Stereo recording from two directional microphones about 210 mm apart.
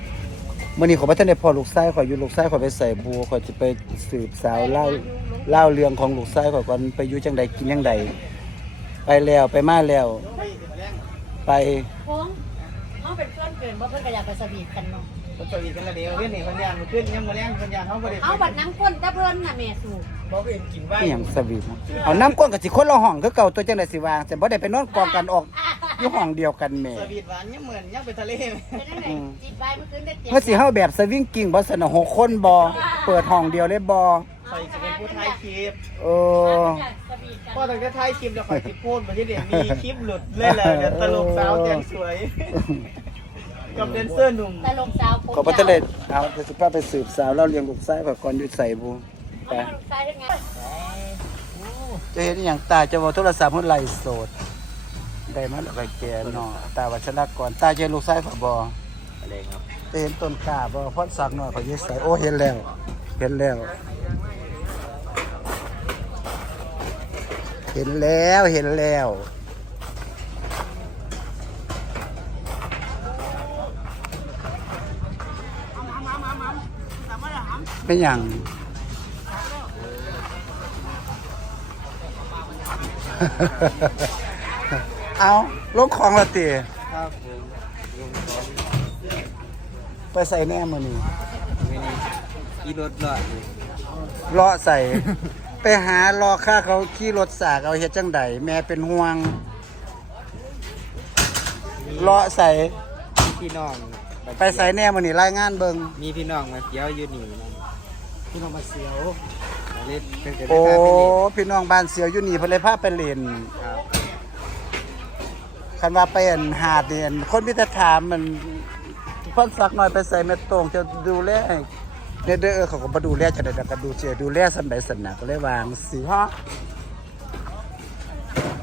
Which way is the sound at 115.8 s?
20° left (ahead or behind).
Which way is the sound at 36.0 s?
5° right (ahead or behind).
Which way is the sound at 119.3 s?
10° right (ahead or behind).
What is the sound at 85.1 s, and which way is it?
Speech, 20° left (ahead or behind).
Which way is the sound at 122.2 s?
Centre (ahead or behind).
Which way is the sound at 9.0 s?
Centre (ahead or behind).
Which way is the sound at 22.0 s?
5° right (ahead or behind).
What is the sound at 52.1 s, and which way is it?
Speech, centre (ahead or behind).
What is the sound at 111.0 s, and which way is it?
Speech, 10° left (ahead or behind).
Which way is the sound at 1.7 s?
10° right (ahead or behind).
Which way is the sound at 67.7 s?
20° left (ahead or behind).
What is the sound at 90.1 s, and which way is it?
Speech, 25° left (ahead or behind).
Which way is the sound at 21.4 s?
5° right (ahead or behind).